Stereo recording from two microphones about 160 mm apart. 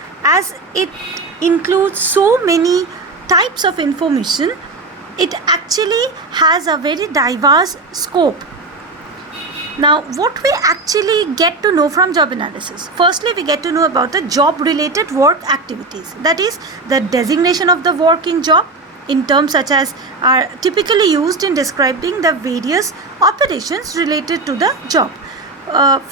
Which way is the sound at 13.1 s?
25° right (ahead or behind).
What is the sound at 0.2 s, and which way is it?
A woman's voice, 20° right (ahead or behind).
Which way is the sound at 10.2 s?
25° right (ahead or behind).